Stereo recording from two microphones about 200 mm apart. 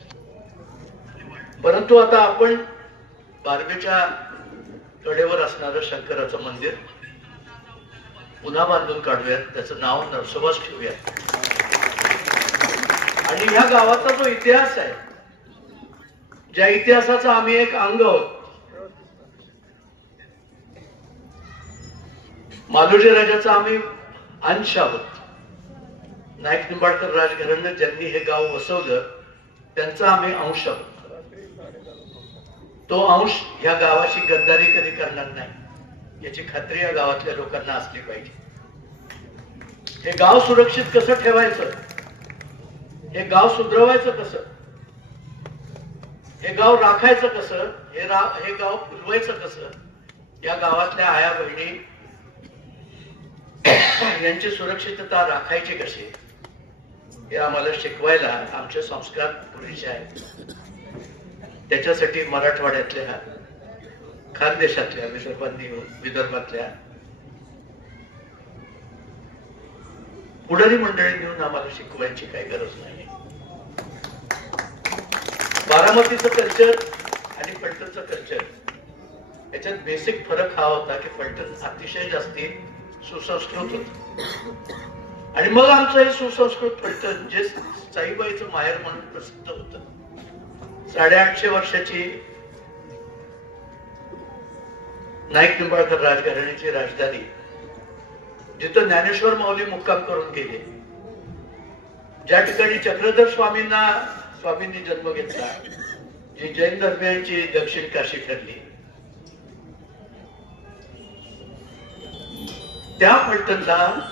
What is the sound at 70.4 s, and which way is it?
A man's voice, 45° left (ahead or behind).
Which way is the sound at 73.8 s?
55° right (ahead or behind).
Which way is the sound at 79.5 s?
40° left (ahead or behind).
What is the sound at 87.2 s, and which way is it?
A man's voice, 45° left (ahead or behind).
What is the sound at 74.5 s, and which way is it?
Clapping, 55° right (ahead or behind).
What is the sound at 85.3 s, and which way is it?
A man's voice, 40° left (ahead or behind).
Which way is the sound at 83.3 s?
35° left (ahead or behind).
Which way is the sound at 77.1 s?
20° right (ahead or behind).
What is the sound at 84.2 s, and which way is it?
Cough, 60° right (ahead or behind).